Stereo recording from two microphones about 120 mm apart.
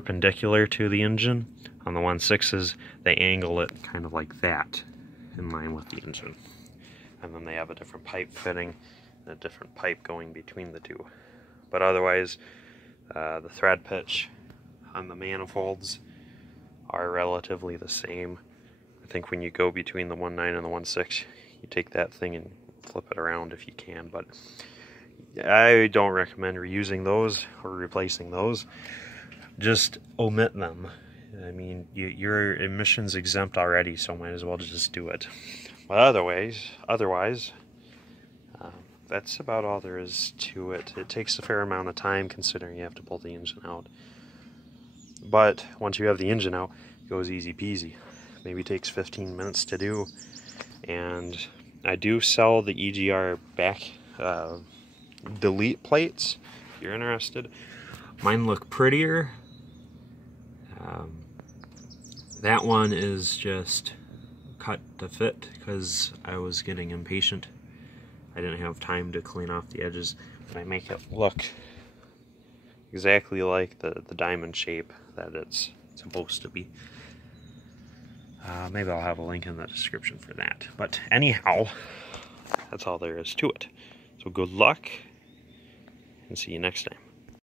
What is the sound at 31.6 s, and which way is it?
Speech, 20° left (ahead or behind).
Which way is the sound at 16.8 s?
Centre (ahead or behind).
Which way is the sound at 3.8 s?
25° left (ahead or behind).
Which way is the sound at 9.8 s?
5° left (ahead or behind).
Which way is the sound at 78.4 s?
15° left (ahead or behind).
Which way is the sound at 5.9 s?
40° left (ahead or behind).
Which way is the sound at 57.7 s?
25° left (ahead or behind).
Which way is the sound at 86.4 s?
10° left (ahead or behind).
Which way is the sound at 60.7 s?
5° left (ahead or behind).